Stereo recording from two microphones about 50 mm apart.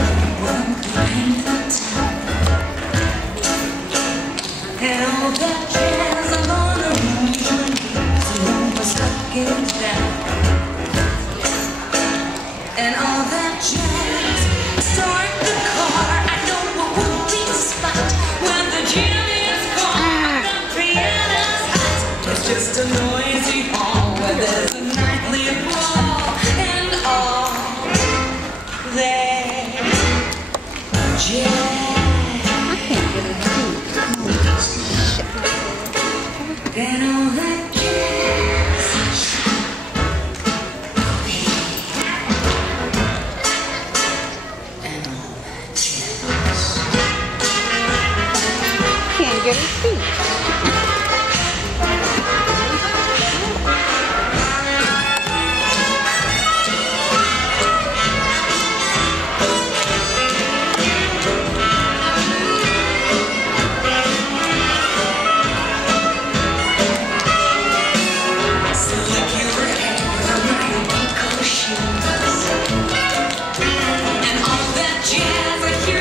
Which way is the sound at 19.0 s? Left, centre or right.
Centre.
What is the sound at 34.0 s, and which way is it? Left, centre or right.
Music, right.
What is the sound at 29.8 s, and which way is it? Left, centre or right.
Music, centre.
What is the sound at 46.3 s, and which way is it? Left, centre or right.
Music, centre.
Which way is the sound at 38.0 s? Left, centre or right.
Right.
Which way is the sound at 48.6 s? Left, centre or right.
Centre.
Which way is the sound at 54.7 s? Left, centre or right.
Centre.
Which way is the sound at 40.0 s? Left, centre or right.
Centre.